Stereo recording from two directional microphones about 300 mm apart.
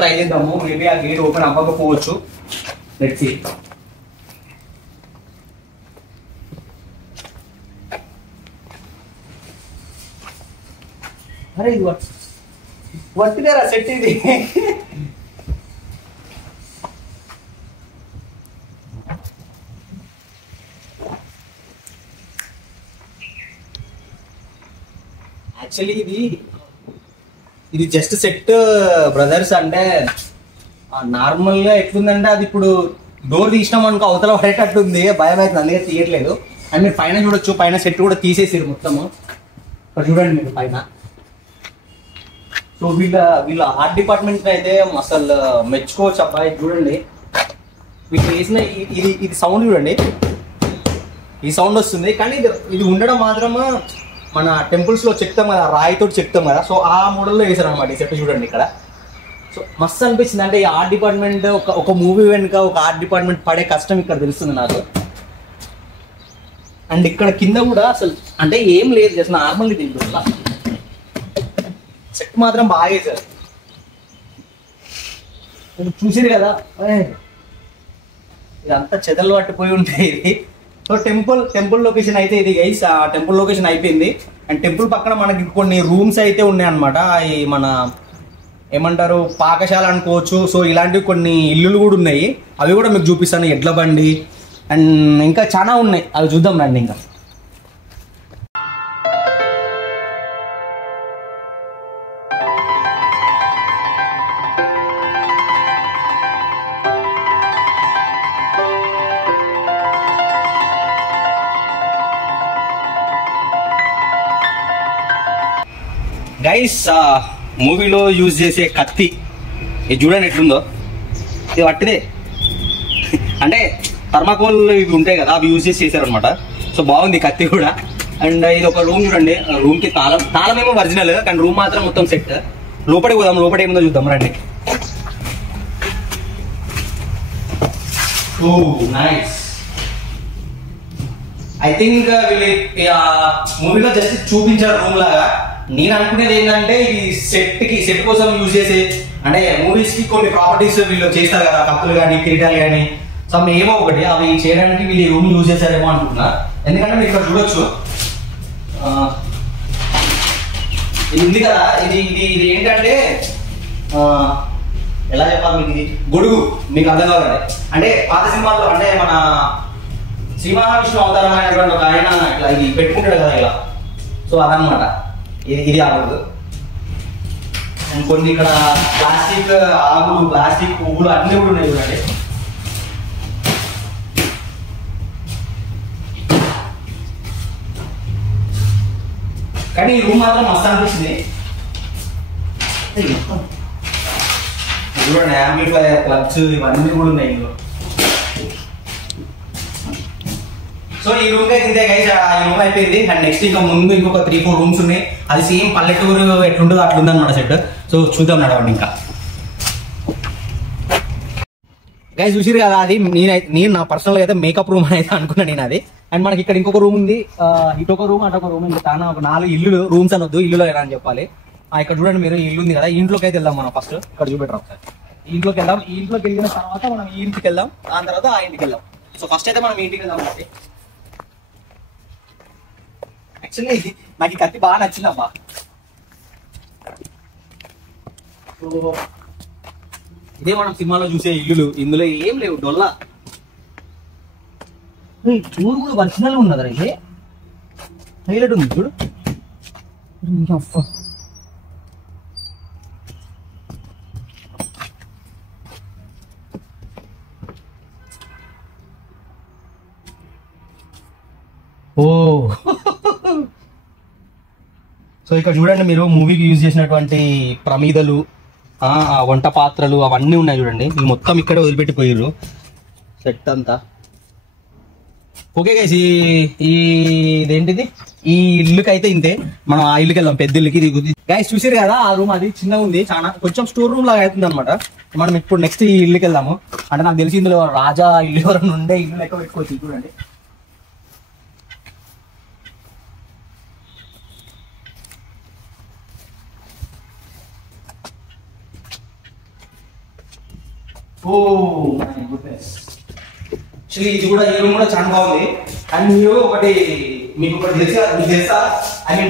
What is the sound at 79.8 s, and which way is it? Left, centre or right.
Speech, right.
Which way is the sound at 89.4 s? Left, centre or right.
Centre.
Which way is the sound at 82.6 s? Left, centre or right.
Right.